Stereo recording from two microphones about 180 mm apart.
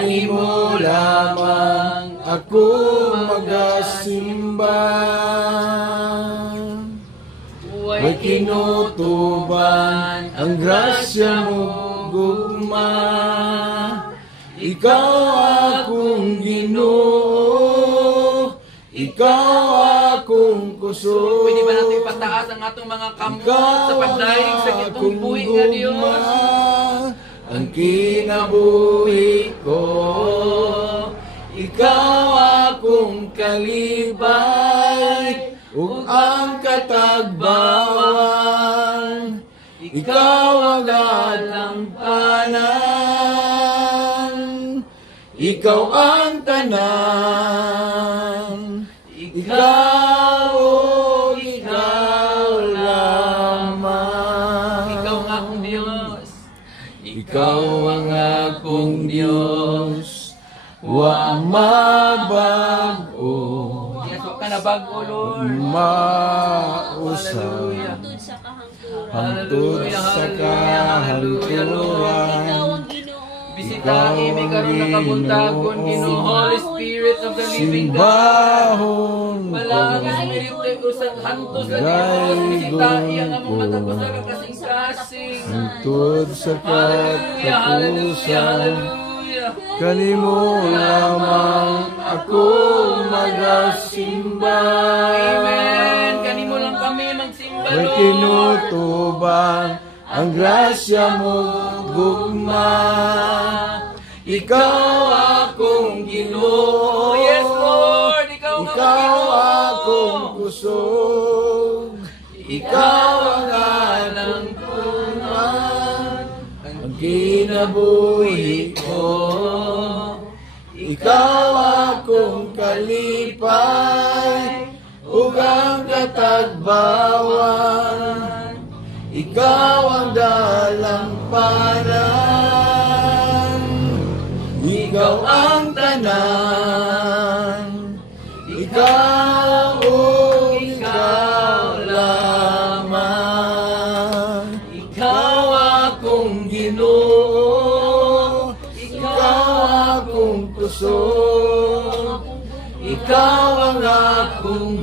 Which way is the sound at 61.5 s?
25° right (ahead or behind).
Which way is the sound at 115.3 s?
25° right (ahead or behind).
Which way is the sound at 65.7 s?
5° left (ahead or behind).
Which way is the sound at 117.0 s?
35° right (ahead or behind).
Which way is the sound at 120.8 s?
25° right (ahead or behind).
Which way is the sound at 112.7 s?
25° right (ahead or behind).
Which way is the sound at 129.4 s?
30° right (ahead or behind).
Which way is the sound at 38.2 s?
25° right (ahead or behind).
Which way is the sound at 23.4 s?
35° right (ahead or behind).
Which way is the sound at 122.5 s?
35° right (ahead or behind).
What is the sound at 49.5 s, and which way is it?
Chant, 30° right (ahead or behind).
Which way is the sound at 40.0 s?
30° right (ahead or behind).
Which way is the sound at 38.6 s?
25° right (ahead or behind).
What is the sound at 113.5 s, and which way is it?
Chant, 35° right (ahead or behind).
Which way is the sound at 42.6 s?
35° right (ahead or behind).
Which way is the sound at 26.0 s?
40° right (ahead or behind).